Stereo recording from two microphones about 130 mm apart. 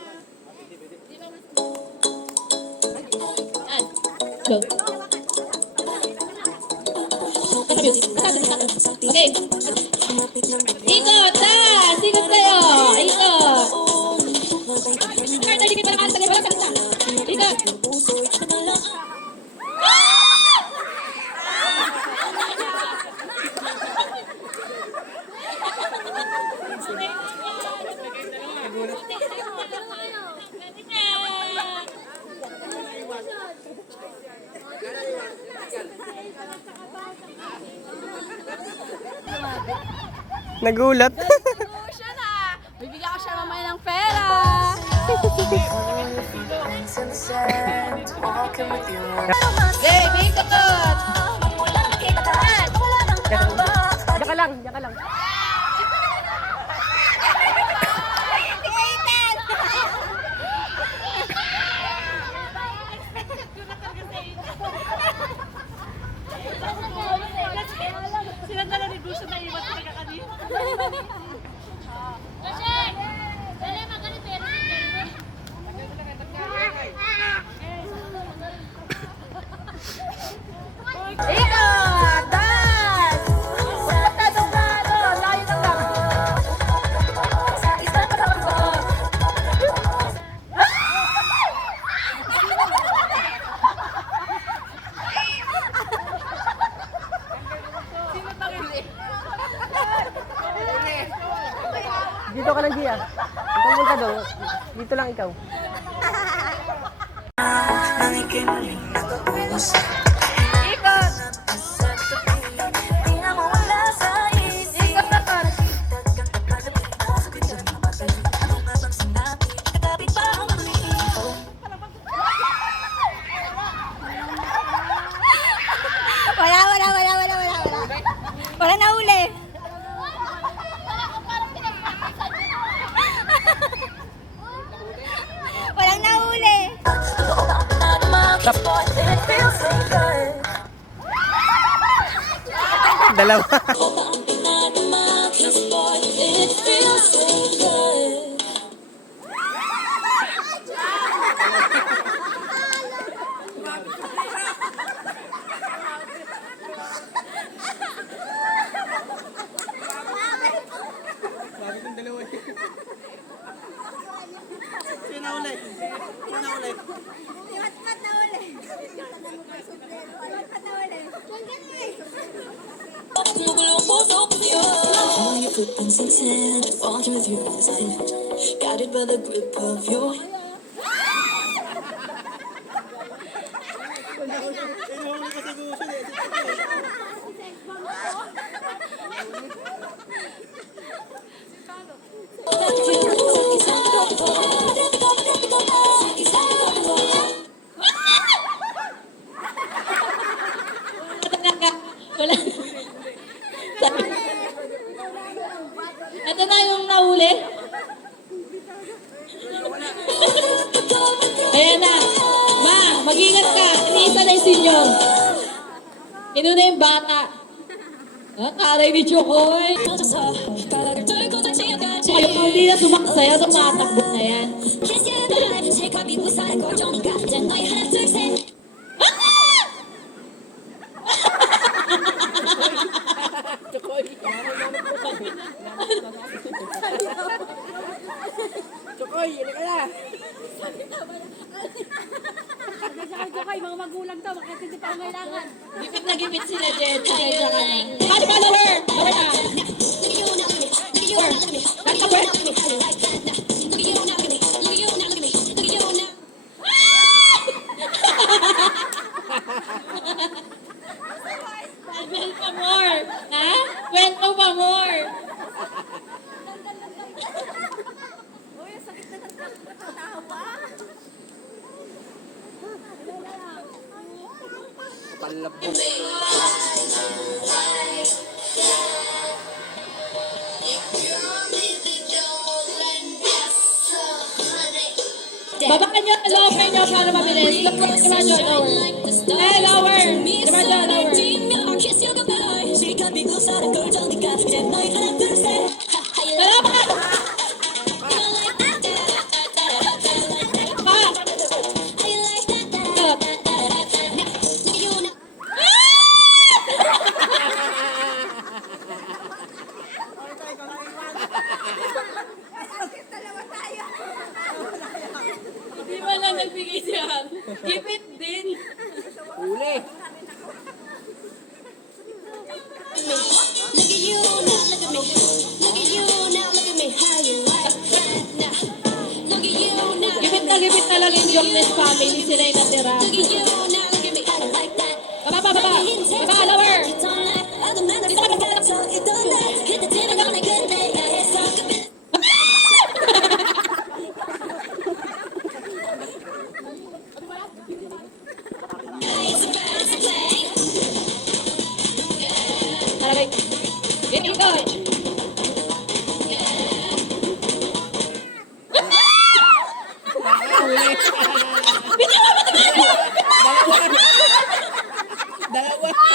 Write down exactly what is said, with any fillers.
Go. Okay. Ikot, tas! Ikot kayo! Ikot! Ikot! Ikot! Ikot! Nagulat. Siya na. Bibigyan ko siya mamaya ng pera. Hey, bigkot! Diyan ka lang, diyan ka lang. Sila na lang gusto na iwan talaga kanina. Kasi, dali magalit pero ikot! Das! Punta doon na, ano, layo na lang. Isa pa lang ako. Dito ka lang, Gia. Ikaw punta doon. Dito lang ikaw. Ikot! Ikot na to. Wala, wala, wala, wala, wala, wala. Wala na uli. Walang nahuli. Dalawa. Bakit yung dalawa? Sino na ulit? Sino na ulit? Mat-mat na ulit. Mat-mat na ulit. All your footprints in sand, walking with your eyes guided by the grip of your Wala. Ito na yung nahuli. Ayan na. Ma, mag-ingat ka. Iniisa na yung senior. Ino na yung bata. Ah, taray ni Chokoy. Ayaw mo hindi na sumaksaya. Tumatakbot na yan. Chokoy, hindi ka na. Chokoy, mga magulang to, bakit hindi pa kailangan? Gipit na gipit sila, Jen. Kali pa, lower! Lower na! Kali ka, Bert! Well pa more! Ha? Kwento pa more! Palabog. Babakan nyo, lower nyo para mabilis. Diba nyo, lower. Eh, lower. Diba nyo, lower. Wala pa! Di ba lang nagbigay siya? Gipit din. Uli. Look at you, now look at me. Look at you, now look at me. How you like that now? Look at you, now. Gipit na gipit na lang yung Jobless family. Sila yung natira. Look at you, now look at me. How you like that? Baba, baba, baba. Baba, lower. Dito ka pa. Hit the tin on a good day. Get it going. Dalawa.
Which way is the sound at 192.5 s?
50° left (ahead or behind).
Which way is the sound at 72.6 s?
Centre (ahead or behind).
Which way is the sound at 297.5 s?
50° left (ahead or behind).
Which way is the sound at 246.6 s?
50° left (ahead or behind).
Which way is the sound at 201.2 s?
50° left (ahead or behind).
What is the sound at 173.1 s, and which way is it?
Music, 50° left (ahead or behind).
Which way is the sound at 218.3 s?
50° left (ahead or behind).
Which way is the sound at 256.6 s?
50° left (ahead or behind).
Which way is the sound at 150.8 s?
10° right (ahead or behind).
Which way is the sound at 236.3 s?
15° right (ahead or behind).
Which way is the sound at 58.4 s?
65° left (ahead or behind).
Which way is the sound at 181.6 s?
20° right (ahead or behind).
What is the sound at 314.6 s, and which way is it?
Chatter, 15° left (ahead or behind).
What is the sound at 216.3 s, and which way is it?
A woman's voice, 50° left (ahead or behind).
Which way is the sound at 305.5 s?
50° left (ahead or behind).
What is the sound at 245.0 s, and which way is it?
Speech, centre (ahead or behind).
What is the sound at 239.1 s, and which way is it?
Speech, 50° right (ahead or behind).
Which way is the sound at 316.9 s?
50° left (ahead or behind).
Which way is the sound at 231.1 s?
50° left (ahead or behind).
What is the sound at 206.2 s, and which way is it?
A woman's voice, 50° left (ahead or behind).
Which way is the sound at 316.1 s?
50° left (ahead or behind).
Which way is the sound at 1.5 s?
50° left (ahead or behind).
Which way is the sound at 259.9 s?
50° left (ahead or behind).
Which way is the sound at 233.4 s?
50° right (ahead or behind).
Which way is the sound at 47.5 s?
10° left (ahead or behind).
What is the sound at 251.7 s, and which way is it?
Music, 50° left (ahead or behind).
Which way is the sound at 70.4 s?
35° left (ahead or behind).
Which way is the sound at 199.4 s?
10° right (ahead or behind).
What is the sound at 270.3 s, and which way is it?
Chatter, 10° right (ahead or behind).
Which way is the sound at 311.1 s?
55° right (ahead or behind).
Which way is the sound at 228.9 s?
50° left (ahead or behind).